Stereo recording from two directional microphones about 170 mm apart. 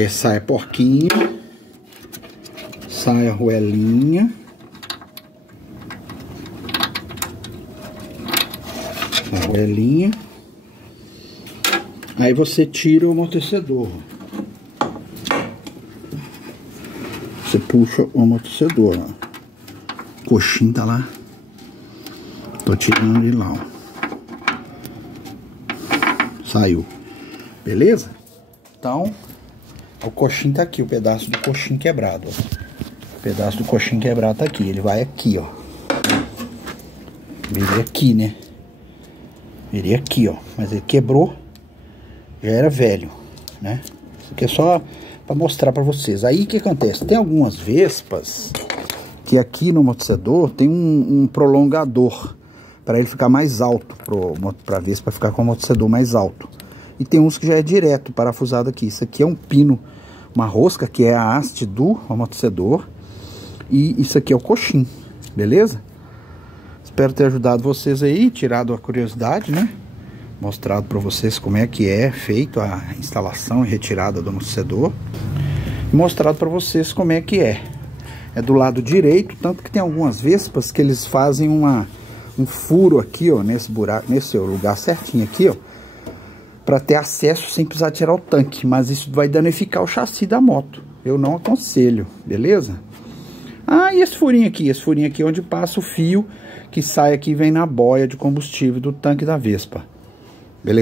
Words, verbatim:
Saia porquinho, saia arruelinha, arruelinha. Aí você tira o amortecedor. Você puxa o amortecedor, ó. O coxinho tá lá. Tô tirando ele lá, ó. Saiu. Beleza? Então, o coxinho tá aqui, o pedaço do coxinho quebrado, ó. O pedaço do coxinho quebrado tá aqui. Ele vai aqui, ó. Virei aqui, né? Virei aqui, ó. Mas ele quebrou. Já era velho, né? Isso aqui é só pra mostrar pra vocês. Aí o que acontece? Tem algumas vespas que aqui no amortecedor tem um, um prolongador para ele ficar mais alto, para a vespa ficar com o amortecedor mais alto. E tem uns que já é direto parafusado aqui. Isso aqui é um pino, uma rosca que é a haste do amortecedor. E isso aqui é o coxim, beleza? Espero ter ajudado vocês aí, tirado a curiosidade, né? Mostrado para vocês como é que é feito a instalação e retirada do amortecedor. Mostrado para vocês como é que é. É do lado direito, tanto que tem algumas vespas que eles fazem uma, um furo aqui, ó, nesse buraco, nesse lugar certinho aqui, ó, para ter acesso sem precisar tirar o tanque. Mas isso vai danificar o chassi da moto. Eu não aconselho, beleza? Ah, e esse furinho aqui? Esse furinho aqui é onde passa o fio que sai aqui e vem na boia de combustível do tanque da Vespa.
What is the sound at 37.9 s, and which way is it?
Speech, 35° left (ahead or behind).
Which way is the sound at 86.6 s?
20° left (ahead or behind).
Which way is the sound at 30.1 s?
90° left.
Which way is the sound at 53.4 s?
45° left (ahead or behind).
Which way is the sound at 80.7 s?
20° left (ahead or behind).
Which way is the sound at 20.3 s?
45° left (ahead or behind).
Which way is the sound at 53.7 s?
20° left (ahead or behind).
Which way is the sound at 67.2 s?
5° left (ahead or behind).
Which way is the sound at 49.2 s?
20° left (ahead or behind).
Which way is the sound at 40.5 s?
20° left (ahead or behind).